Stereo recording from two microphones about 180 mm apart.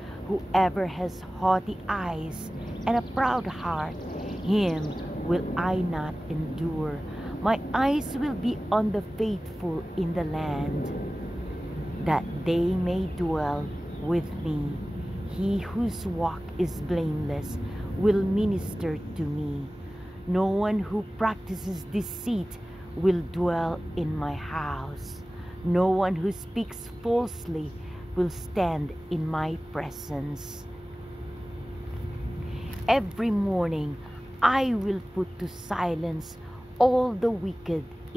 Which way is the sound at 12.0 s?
5° right (ahead or behind).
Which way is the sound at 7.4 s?
5° right (ahead or behind).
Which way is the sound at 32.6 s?
Centre (ahead or behind).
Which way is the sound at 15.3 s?
5° right (ahead or behind).